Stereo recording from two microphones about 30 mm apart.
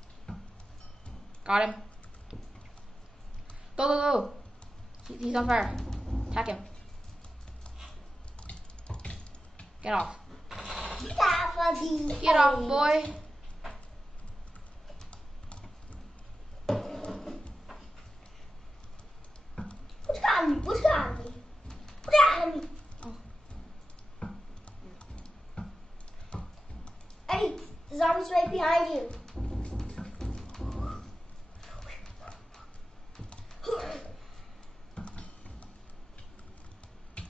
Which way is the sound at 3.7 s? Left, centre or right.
Right.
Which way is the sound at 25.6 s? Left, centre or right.
Left.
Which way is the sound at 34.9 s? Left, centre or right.
Left.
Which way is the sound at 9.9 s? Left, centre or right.
Centre.